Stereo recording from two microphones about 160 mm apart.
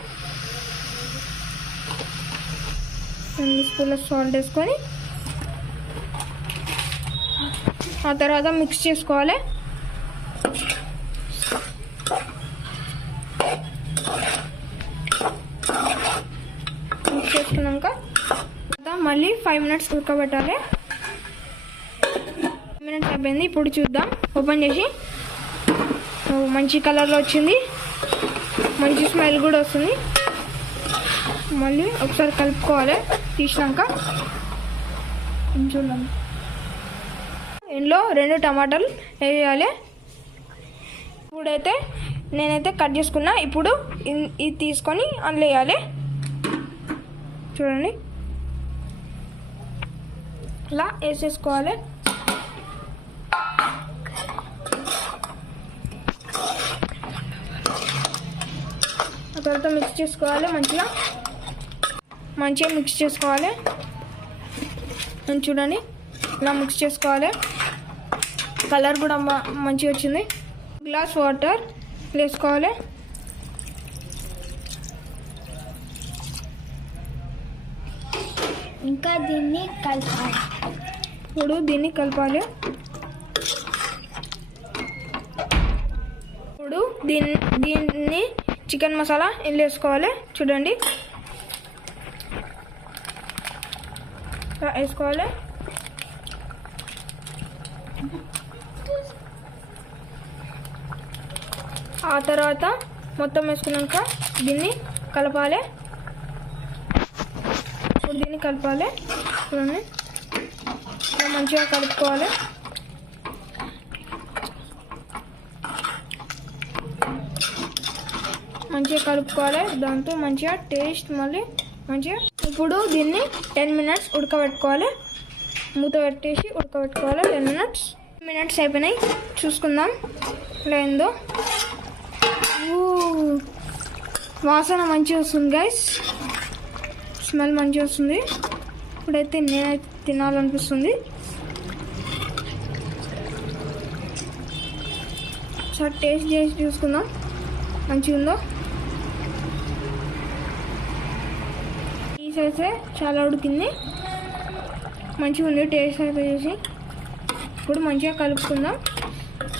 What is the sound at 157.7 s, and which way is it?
A woman's voice, 10° right (ahead or behind).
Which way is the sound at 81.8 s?
20° right (ahead or behind).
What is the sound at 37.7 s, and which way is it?
A woman's voice, 5° right (ahead or behind).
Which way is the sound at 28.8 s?
10° right (ahead or behind).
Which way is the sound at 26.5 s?
5° right (ahead or behind).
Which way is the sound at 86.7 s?
10° right (ahead or behind).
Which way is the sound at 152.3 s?
10° right (ahead or behind).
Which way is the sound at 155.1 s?
10° right (ahead or behind).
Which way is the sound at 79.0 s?
55° left (ahead or behind).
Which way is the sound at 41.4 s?
Centre (ahead or behind).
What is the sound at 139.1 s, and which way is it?
A woman's voice, 10° right (ahead or behind).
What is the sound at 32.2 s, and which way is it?
Speech, 15° right (ahead or behind).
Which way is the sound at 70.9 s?
20° right (ahead or behind).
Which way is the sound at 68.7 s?
Centre (ahead or behind).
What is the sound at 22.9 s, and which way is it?
A woman's voice, 5° right (ahead or behind).